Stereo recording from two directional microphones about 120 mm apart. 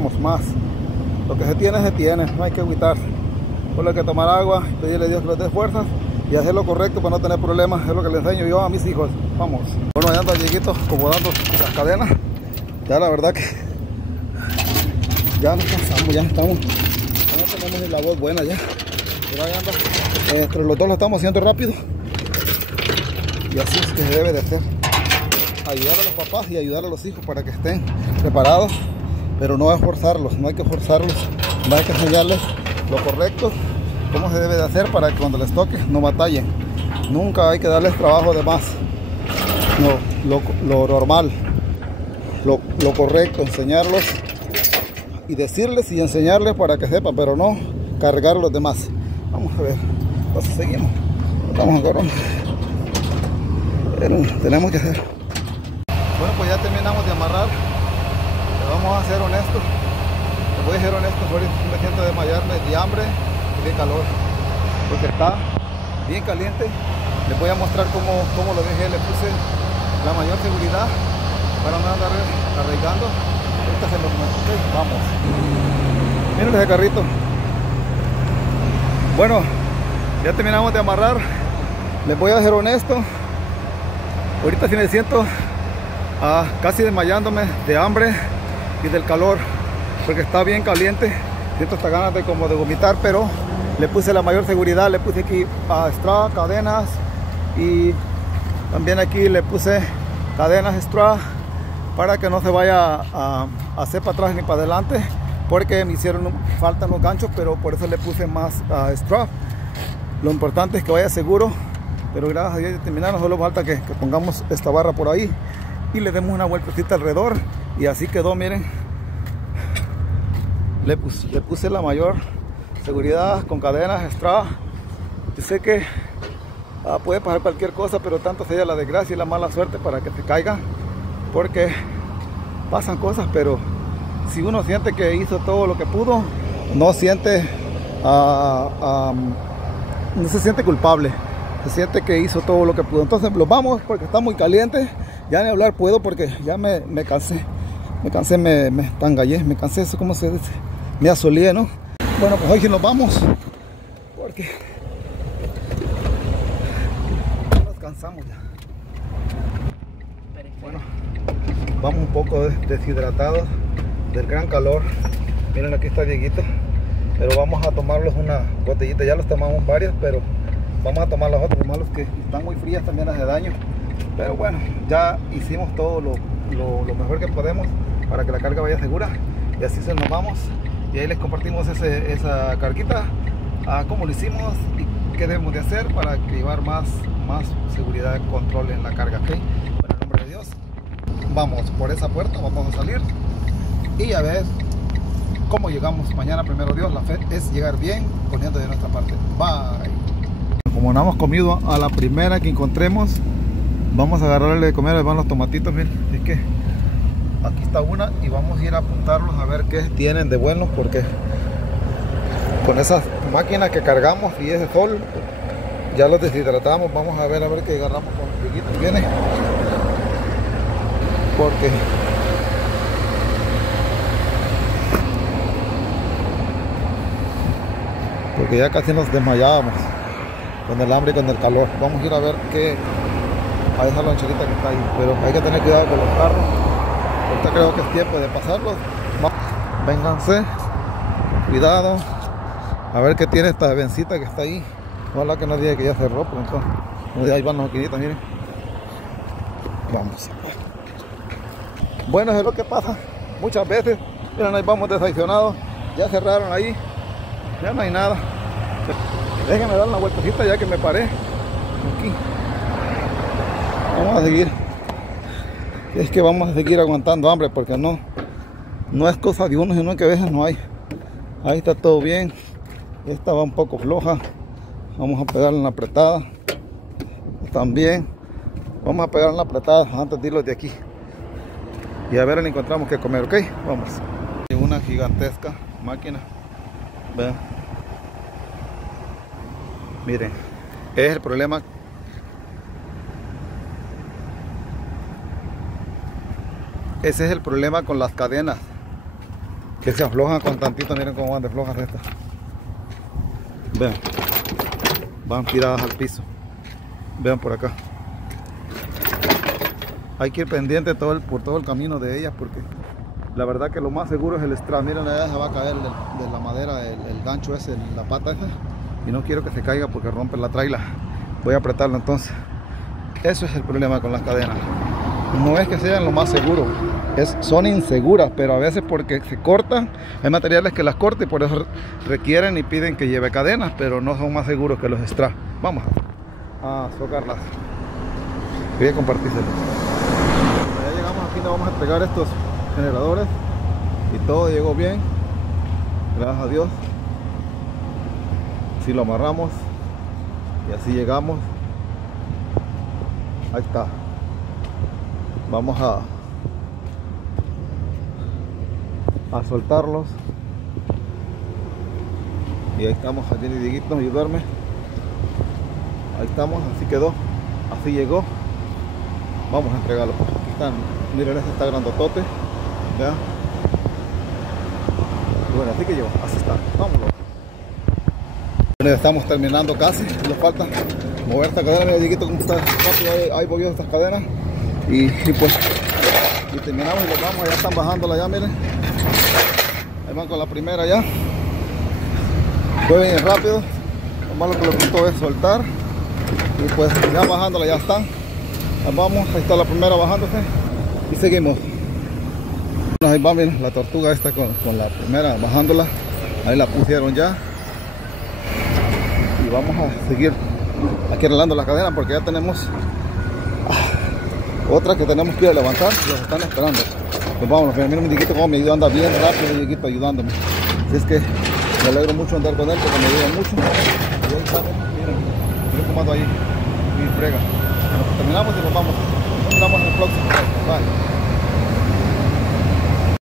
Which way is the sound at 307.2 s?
15° right (ahead or behind).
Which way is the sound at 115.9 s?
40° right (ahead or behind).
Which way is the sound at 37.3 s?
75° left (ahead or behind).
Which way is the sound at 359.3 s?
20° right (ahead or behind).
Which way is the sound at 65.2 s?
20° left (ahead or behind).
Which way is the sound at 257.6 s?
5° right (ahead or behind).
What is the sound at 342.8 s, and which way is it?
Speech, 10° right (ahead or behind).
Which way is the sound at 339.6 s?
30° left (ahead or behind).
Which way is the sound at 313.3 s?
10° right (ahead or behind).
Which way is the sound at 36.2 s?
50° left (ahead or behind).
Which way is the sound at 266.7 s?
50° left (ahead or behind).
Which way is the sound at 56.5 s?
Centre (ahead or behind).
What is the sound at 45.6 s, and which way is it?
Speech, 85° left.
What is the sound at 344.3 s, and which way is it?
Speech, 5° left (ahead or behind).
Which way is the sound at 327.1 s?
45° left (ahead or behind).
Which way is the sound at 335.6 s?
Centre (ahead or behind).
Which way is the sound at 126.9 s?
20° right (ahead or behind).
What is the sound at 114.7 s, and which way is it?
Speech, 25° left (ahead or behind).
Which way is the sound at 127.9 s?
15° right (ahead or behind).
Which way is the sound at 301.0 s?
20° right (ahead or behind).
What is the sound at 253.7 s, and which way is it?
Speech, centre (ahead or behind).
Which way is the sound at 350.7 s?
15° right (ahead or behind).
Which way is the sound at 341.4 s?
20° right (ahead or behind).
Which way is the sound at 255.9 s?
45° left (ahead or behind).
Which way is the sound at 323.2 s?
10° left (ahead or behind).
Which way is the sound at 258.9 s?
35° right (ahead or behind).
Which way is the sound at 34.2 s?
30° left (ahead or behind).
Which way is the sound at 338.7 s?
30° left (ahead or behind).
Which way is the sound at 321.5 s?
15° left (ahead or behind).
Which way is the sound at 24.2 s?
25° left (ahead or behind).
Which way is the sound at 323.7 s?
Centre (ahead or behind).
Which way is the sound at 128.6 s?
5° right (ahead or behind).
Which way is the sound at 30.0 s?
80° left.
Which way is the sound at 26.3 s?
70° left (ahead or behind).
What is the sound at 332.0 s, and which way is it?
A man's voice, 25° left (ahead or behind).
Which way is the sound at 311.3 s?
45° right (ahead or behind).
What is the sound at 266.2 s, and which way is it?
Speech, 65° left (ahead or behind).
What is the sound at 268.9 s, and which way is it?
Speech, 55° left (ahead or behind).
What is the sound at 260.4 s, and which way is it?
Speech, 20° left (ahead or behind).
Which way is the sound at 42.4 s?
80° left.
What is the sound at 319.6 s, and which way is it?
Speech, 15° right (ahead or behind).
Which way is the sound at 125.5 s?
10° right (ahead or behind).